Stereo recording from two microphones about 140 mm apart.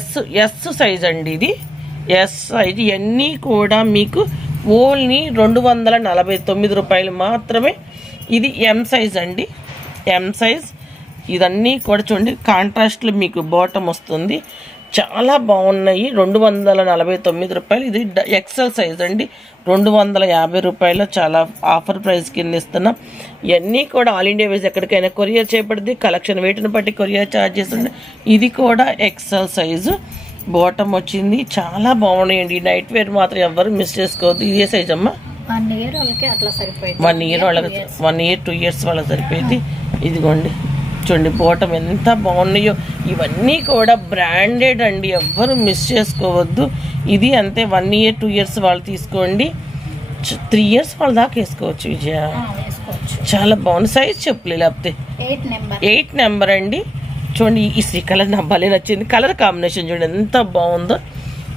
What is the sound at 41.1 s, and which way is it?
Speech, centre (ahead or behind).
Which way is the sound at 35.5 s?
20° right (ahead or behind).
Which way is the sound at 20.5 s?
5° right (ahead or behind).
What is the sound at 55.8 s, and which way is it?
Speech, centre (ahead or behind).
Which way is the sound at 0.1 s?
Centre (ahead or behind).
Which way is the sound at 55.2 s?
20° right (ahead or behind).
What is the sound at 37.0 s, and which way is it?
Speech, centre (ahead or behind).